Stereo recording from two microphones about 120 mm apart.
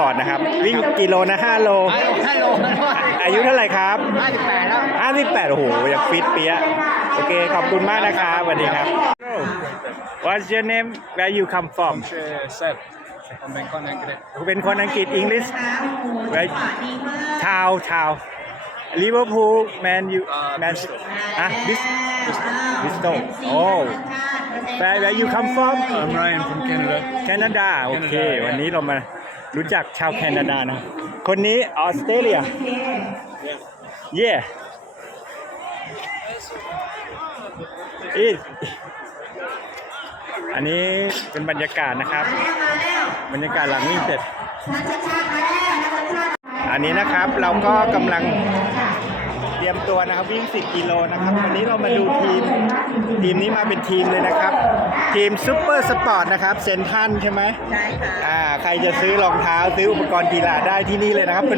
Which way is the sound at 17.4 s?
10° right (ahead or behind).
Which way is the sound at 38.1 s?
30° right (ahead or behind).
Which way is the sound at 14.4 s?
20° right (ahead or behind).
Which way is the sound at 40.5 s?
30° right (ahead or behind).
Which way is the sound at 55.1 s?
10° right (ahead or behind).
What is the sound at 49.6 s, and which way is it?
Speech, 45° left (ahead or behind).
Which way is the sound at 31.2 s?
20° right (ahead or behind).